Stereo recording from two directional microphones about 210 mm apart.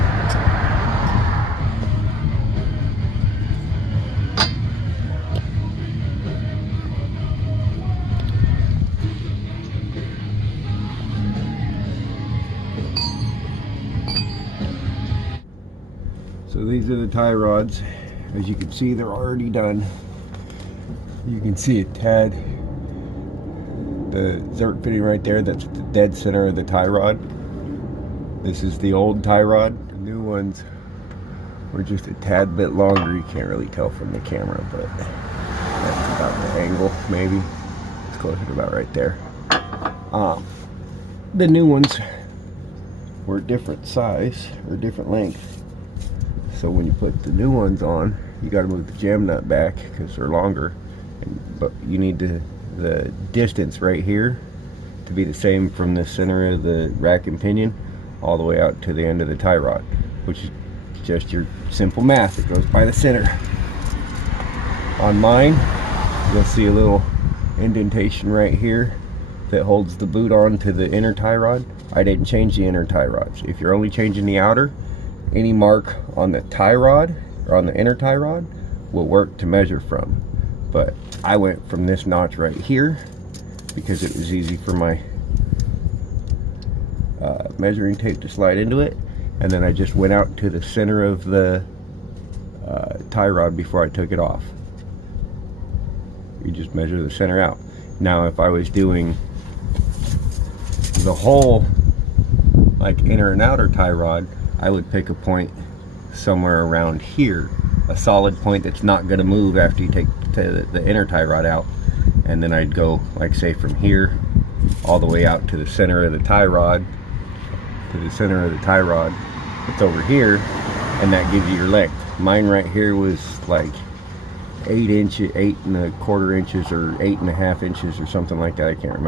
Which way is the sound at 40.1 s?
25° right (ahead or behind).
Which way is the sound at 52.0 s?
25° right (ahead or behind).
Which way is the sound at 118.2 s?
15° right (ahead or behind).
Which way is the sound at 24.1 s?
25° right (ahead or behind).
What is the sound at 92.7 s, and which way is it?
Speech, 25° right (ahead or behind).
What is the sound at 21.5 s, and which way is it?
Speech, 30° right (ahead or behind).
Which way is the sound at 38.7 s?
20° right (ahead or behind).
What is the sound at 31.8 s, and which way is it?
Speech, 20° right (ahead or behind).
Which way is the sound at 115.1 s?
35° right (ahead or behind).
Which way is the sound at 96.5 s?
30° right (ahead or behind).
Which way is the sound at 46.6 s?
25° right (ahead or behind).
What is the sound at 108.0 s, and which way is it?
Speech, 35° right (ahead or behind).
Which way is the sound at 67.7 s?
20° right (ahead or behind).